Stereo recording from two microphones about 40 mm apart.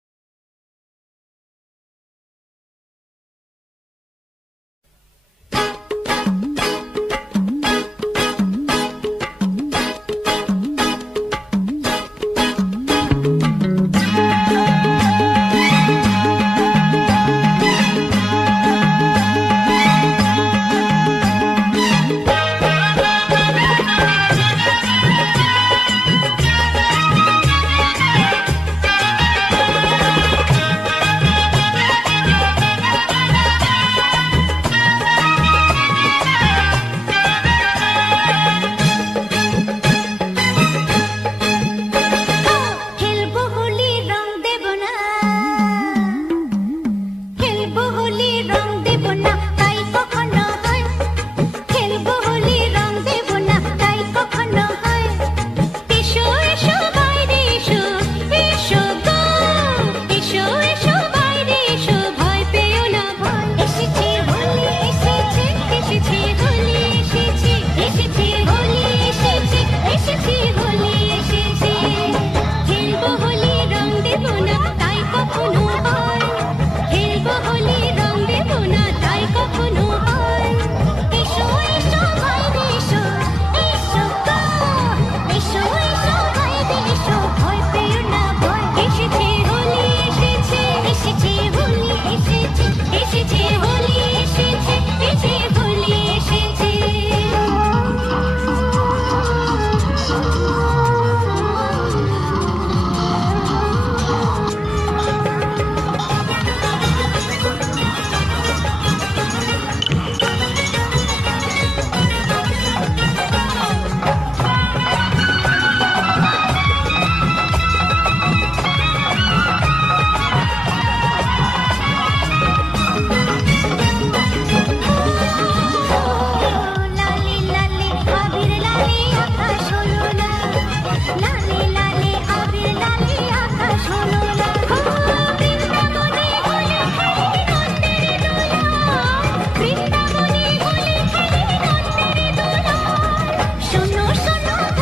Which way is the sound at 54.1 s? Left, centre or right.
Centre.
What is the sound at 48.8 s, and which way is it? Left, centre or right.
Music, right.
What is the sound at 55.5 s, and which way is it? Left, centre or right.
Music, centre.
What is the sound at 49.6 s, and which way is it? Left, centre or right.
Music of bollywood, centre.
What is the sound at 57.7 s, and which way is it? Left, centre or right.
Music, centre.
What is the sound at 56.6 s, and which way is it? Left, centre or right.
Music, centre.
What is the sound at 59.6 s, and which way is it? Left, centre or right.
Music, right.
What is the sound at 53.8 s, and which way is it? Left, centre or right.
Music, centre.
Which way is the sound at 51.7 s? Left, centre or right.
Centre.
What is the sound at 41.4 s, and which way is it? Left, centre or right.
Music, centre.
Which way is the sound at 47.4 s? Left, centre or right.
Centre.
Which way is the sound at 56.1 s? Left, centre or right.
Right.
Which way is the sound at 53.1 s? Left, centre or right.
Centre.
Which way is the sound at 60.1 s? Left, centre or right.
Centre.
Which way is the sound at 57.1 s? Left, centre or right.
Right.